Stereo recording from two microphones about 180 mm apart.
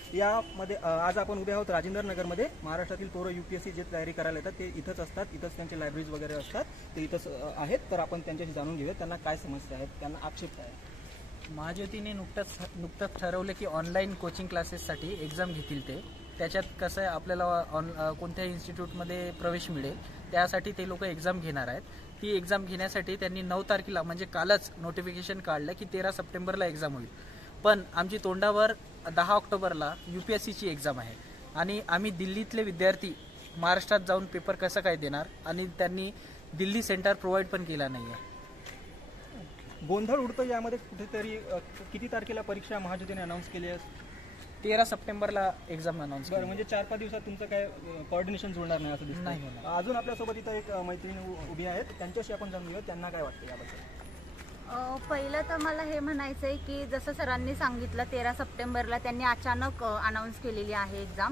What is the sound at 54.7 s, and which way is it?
Speech, centre (ahead or behind).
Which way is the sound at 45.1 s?
Centre (ahead or behind).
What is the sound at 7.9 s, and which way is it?
Speech, 25° left (ahead or behind).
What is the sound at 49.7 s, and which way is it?
A man's voice, 20° left (ahead or behind).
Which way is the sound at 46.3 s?
40° left (ahead or behind).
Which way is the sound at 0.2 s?
20° left (ahead or behind).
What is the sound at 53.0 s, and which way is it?
A man's voice, 20° left (ahead or behind).